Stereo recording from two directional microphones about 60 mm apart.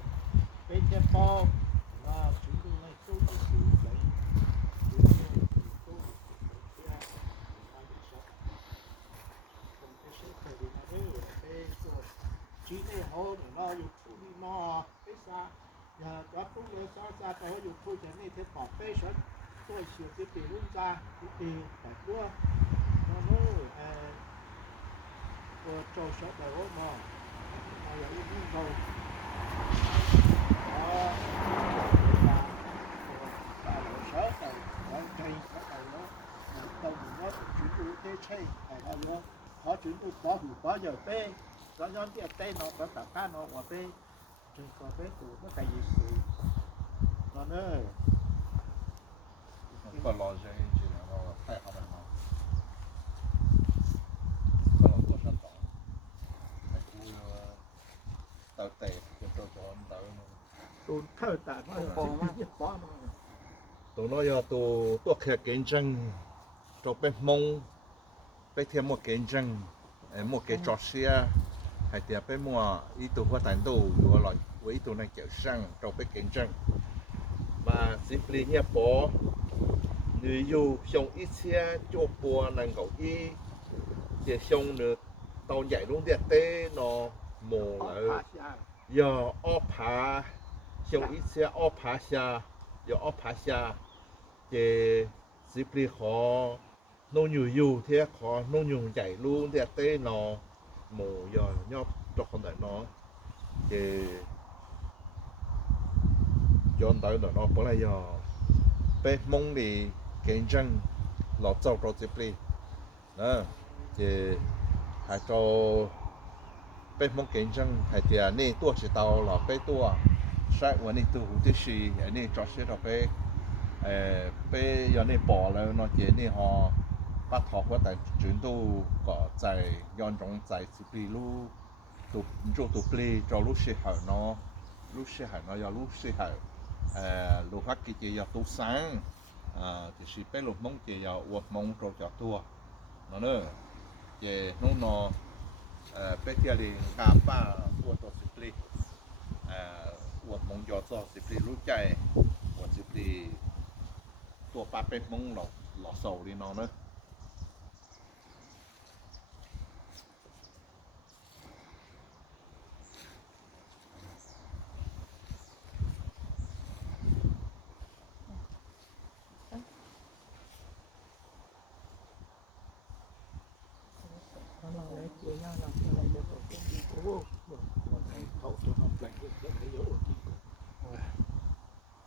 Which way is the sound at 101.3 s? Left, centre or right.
Right.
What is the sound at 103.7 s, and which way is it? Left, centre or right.
Speech, right.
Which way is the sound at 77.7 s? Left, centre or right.
Right.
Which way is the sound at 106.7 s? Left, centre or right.
Right.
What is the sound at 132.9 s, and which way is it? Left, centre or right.
Speech, right.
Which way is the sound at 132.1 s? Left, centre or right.
Right.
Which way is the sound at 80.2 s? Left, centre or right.
Right.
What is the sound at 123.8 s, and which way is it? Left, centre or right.
Speech, right.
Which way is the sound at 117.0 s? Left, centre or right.
Right.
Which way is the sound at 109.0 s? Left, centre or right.
Right.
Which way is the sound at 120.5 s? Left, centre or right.
Right.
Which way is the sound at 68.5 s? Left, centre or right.
Right.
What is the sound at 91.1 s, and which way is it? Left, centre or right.
Speech, centre.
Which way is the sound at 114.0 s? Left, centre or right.
Right.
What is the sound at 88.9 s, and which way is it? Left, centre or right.
Speech, centre.